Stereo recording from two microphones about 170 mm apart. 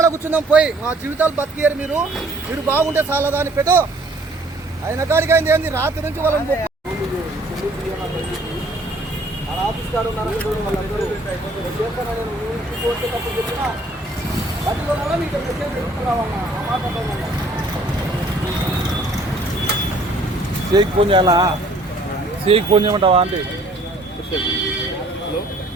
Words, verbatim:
కూర్చుందాం పోయి మా జీవితాలు బతికేరు మీరు మీరు బాగుంటే చాలా దాన్ని పెట్టు ఆయన కాడికి అయింది ఏంది రాత్రి నుంచి వాళ్ళని ఆఫీస్ కాడు ఉన్నారని వాళ్ళందరూ చేస్తానని తప్పు చెప్పినా బతిలో నీకు మెసేజ్ పెట్టుకున్నావన్నా ఆ మాట షేక్ ఫోన్ చేయాలా షేక్ ఫోన్ చేయమంటావా అంటే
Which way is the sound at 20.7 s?
30° right (ahead or behind).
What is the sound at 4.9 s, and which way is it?
Speech, 15° right (ahead or behind).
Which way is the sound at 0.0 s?
10° right (ahead or behind).